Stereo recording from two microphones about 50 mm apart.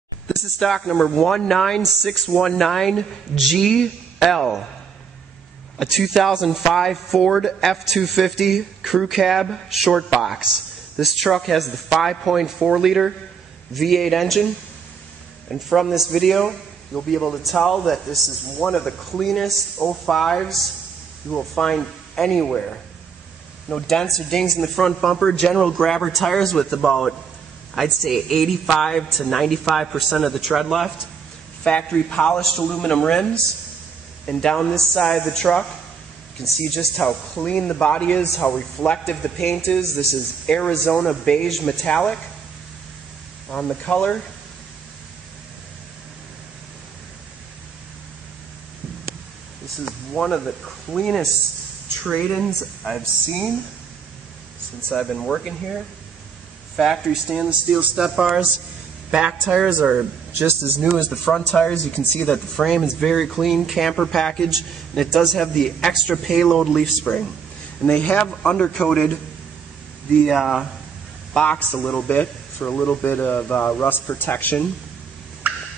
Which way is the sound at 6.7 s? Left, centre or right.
Centre.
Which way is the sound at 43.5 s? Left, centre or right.
Centre.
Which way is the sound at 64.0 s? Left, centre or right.
Centre.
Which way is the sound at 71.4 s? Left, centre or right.
Left.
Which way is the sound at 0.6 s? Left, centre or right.
Centre.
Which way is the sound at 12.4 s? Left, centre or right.
Centre.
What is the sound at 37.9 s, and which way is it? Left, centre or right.
Speech, left.